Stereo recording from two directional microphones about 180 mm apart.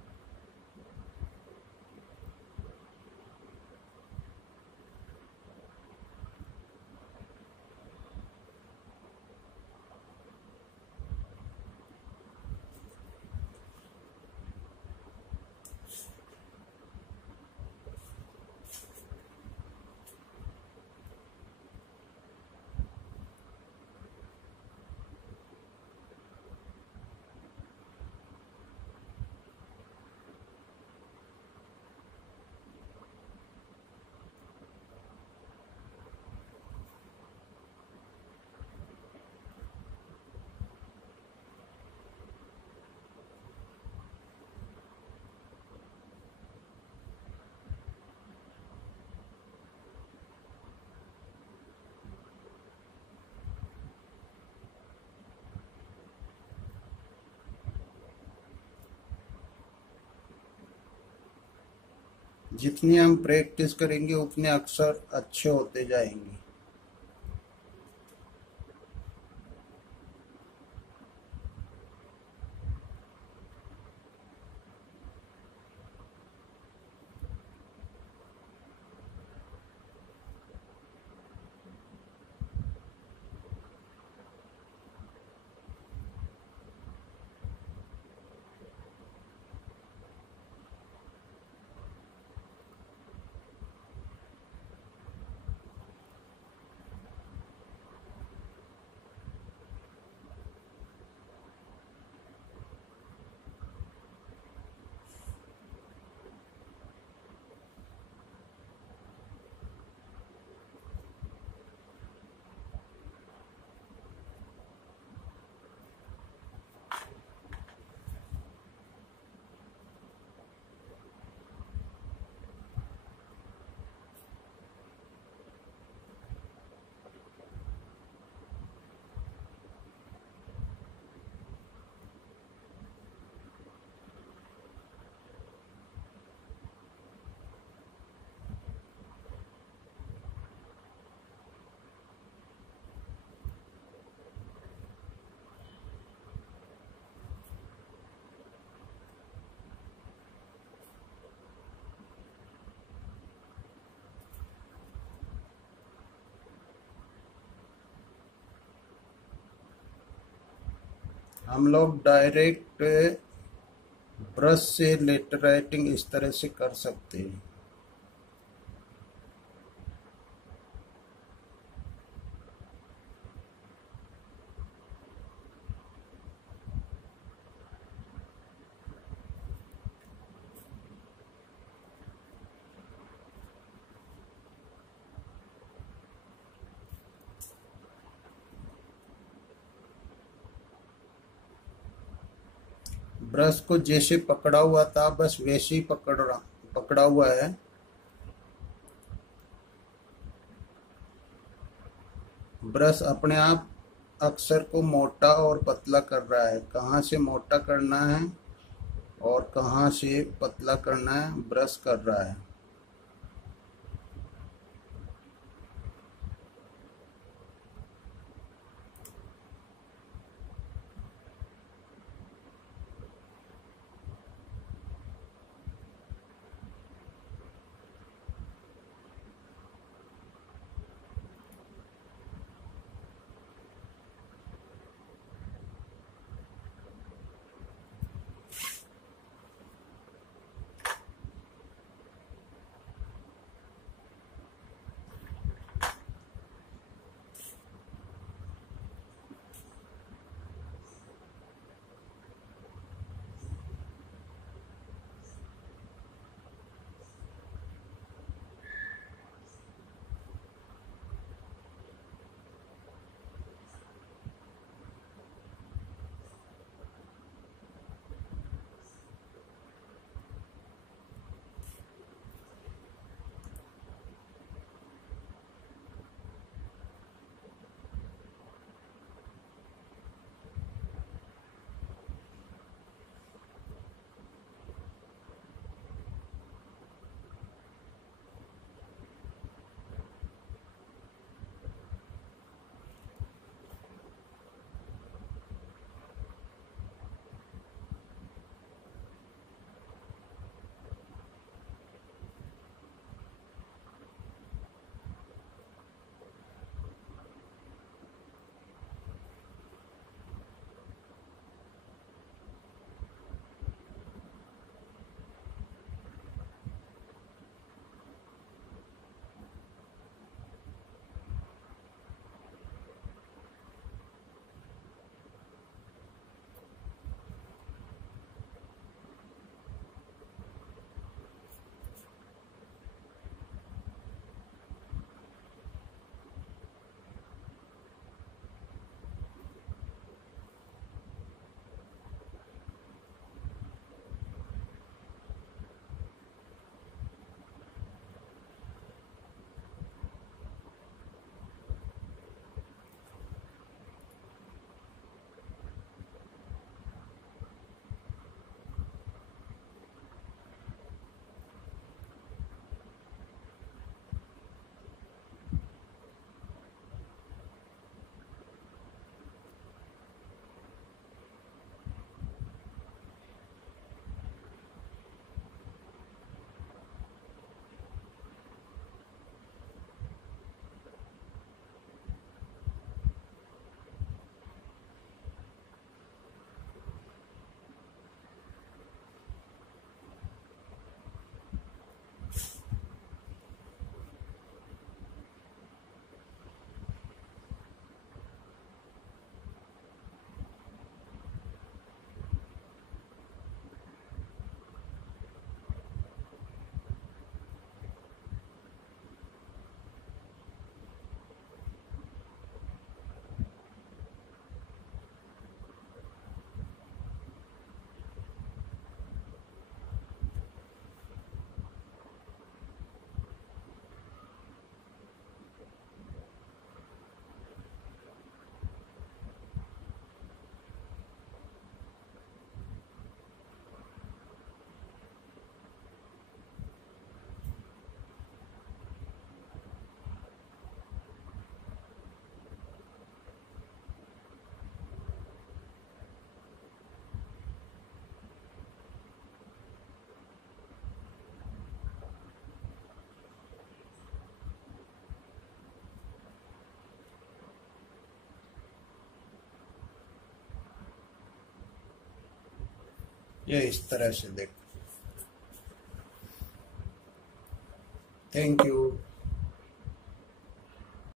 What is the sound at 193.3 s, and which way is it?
Speech, 55° left (ahead or behind).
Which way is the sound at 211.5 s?
55° left (ahead or behind).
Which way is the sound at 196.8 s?
60° left (ahead or behind).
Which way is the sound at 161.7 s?
60° left (ahead or behind).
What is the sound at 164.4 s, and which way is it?
Speech, 60° left (ahead or behind).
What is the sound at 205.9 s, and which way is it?
Speech, 55° left (ahead or behind).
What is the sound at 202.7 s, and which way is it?
Speech, 60° left (ahead or behind).